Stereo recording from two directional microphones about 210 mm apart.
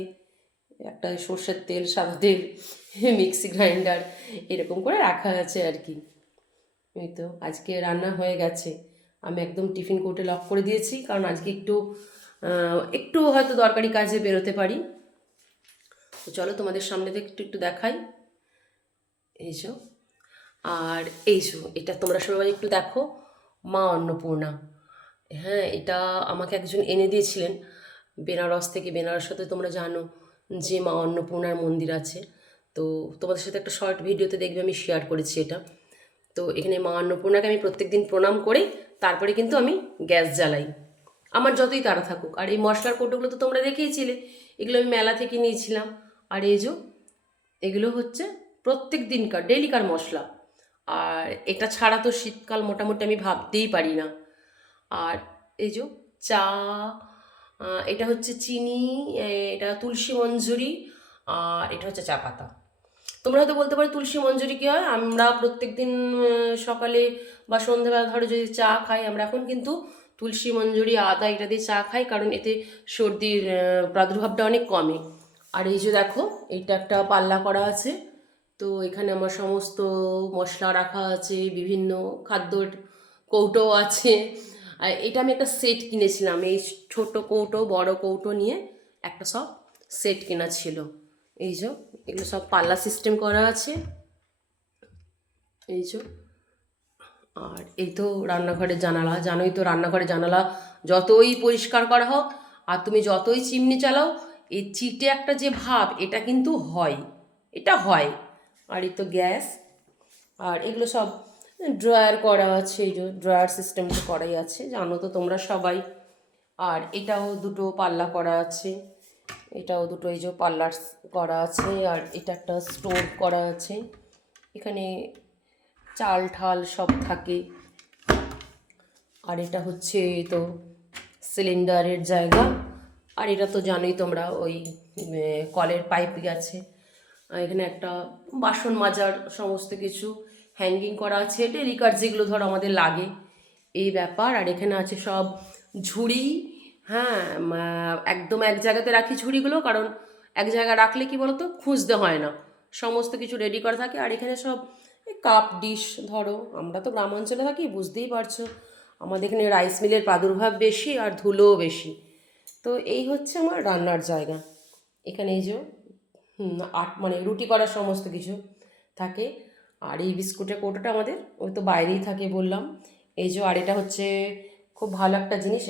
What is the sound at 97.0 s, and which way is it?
Speech, 10° right (ahead or behind).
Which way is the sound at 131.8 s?
5° left (ahead or behind).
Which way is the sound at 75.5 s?
20° right (ahead or behind).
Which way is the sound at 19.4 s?
Centre (ahead or behind).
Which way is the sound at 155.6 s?
20° left (ahead or behind).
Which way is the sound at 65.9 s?
10° right (ahead or behind).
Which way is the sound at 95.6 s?
15° right (ahead or behind).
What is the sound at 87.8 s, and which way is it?
A woman's voice, 15° right (ahead or behind).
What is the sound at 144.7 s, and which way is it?
A woman's voice, 10° right (ahead or behind).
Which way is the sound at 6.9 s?
20° left (ahead or behind).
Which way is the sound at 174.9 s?
15° left (ahead or behind).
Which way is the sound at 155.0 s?
15° left (ahead or behind).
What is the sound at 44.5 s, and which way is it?
A woman's voice, centre (ahead or behind).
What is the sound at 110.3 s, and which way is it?
A woman's voice, 20° left (ahead or behind).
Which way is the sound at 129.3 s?
15° left (ahead or behind).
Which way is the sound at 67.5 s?
10° right (ahead or behind).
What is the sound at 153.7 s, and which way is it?
Speech, 5° left (ahead or behind).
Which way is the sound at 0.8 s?
15° left (ahead or behind).